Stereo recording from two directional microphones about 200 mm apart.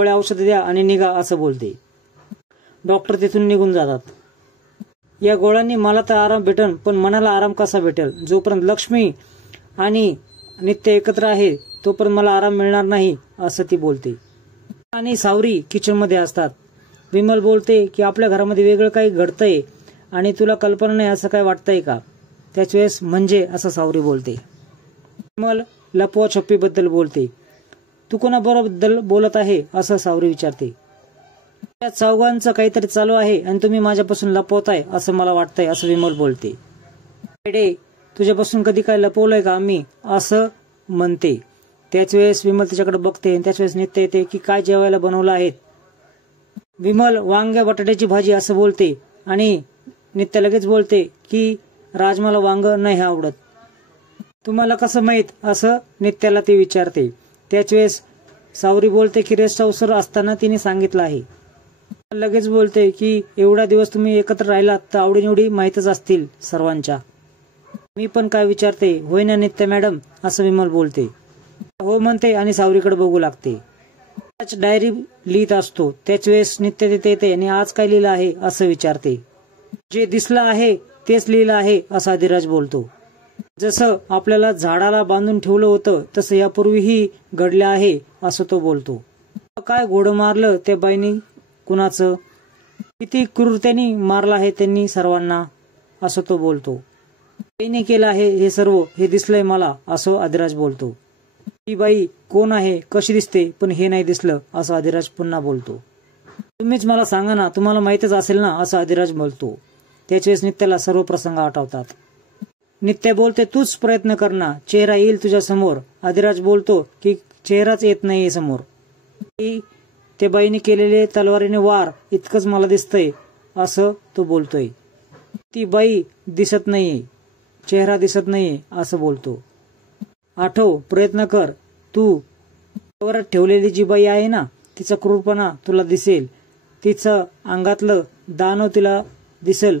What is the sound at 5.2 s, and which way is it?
Speech, 40° right (ahead or behind).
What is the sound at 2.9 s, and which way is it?
Speech, 40° right (ahead or behind).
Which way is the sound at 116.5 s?
40° right (ahead or behind).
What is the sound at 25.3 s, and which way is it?
Speech, 40° right (ahead or behind).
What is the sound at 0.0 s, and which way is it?
Speech, 35° right (ahead or behind).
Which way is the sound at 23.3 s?
45° right (ahead or behind).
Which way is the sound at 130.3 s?
45° right (ahead or behind).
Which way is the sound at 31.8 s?
40° right (ahead or behind).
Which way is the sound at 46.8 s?
40° right (ahead or behind).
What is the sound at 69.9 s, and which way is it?
Speech, 45° right (ahead or behind).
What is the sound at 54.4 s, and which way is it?
Speech, 40° right (ahead or behind).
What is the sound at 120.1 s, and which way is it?
Speech, 45° right (ahead or behind).